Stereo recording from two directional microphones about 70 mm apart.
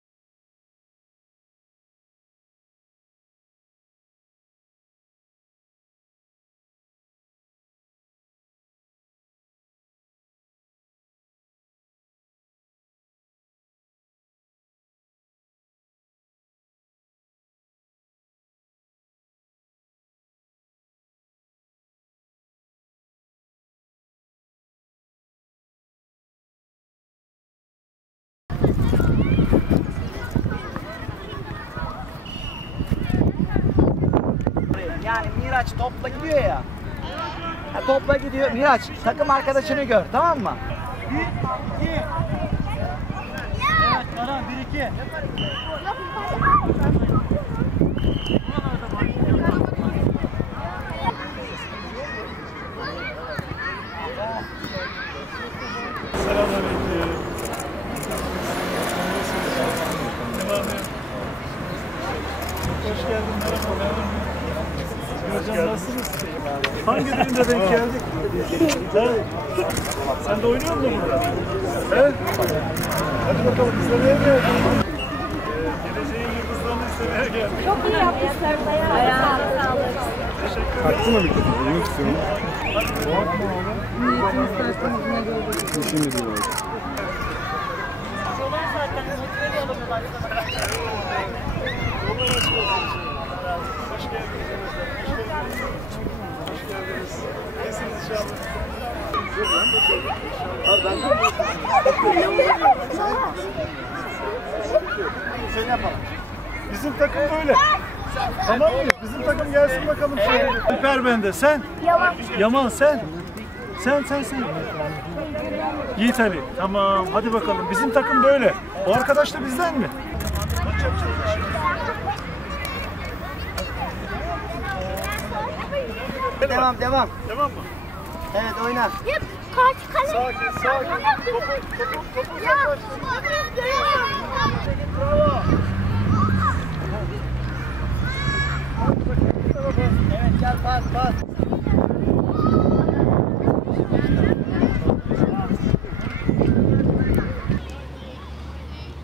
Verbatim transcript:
Yani Miraç topla gidiyor ya. Ya topla gidiyor Miraç. Takım arkadaşını gör, tamam mı? bir iki. Evet Karan bir iki. Selamünaleyküm. Hoş geldin, merhaba. Hocam nasılsınız? Hangi birinde denk geldik? Sen de oynuyor musun burada? Evet. Hadi bakalım izlemeye geldik. Ee, geleceğin yıldızlarını izlemeye geldik. Çok iyi yapmışlar bayağı. Ayağına sağlık. Teşekkür ederim. Taktın mı mikrofonu? Duymak istiyorum. Korkma oğlum. Niyetini isterseniz ne gördük? İşim mi diyorlar? Şuradan zaten motive yolumuyorlar. Yollar açık olsun. Hoş geldiniz. Hoş geldiniz. İyisiniz inşallah. Seni yapalım. Bizim takım böyle. Tamam mı? Bizim takım gelsin bakalım şöyle. Süper bende. Sen? Yaman. Yaman sen? Sen sen sen. Yiğit Ali. Tamam. Hadi bakalım. Bizim takım böyle. O arkadaş da bizden mi? Devam, devam. Devam mı? Evet, oyna. Yap, kaç kale. Sakin, sakin. Topu, topu, topu ya. Bravo. Evet, gel pas, pas.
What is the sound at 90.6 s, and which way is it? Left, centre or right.
Single-lens reflex camera, left.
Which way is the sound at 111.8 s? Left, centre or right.
Right.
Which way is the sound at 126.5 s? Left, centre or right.
Right.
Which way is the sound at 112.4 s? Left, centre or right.
Centre.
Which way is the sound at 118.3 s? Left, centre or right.
Centre.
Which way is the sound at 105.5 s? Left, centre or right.
Right.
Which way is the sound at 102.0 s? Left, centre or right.
Left.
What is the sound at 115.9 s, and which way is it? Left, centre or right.
A man's voice, centre.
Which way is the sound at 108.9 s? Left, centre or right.
Centre.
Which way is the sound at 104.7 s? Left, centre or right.
Left.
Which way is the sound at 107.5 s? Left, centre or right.
Left.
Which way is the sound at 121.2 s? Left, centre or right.
Centre.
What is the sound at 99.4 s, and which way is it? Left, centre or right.
Speech, right.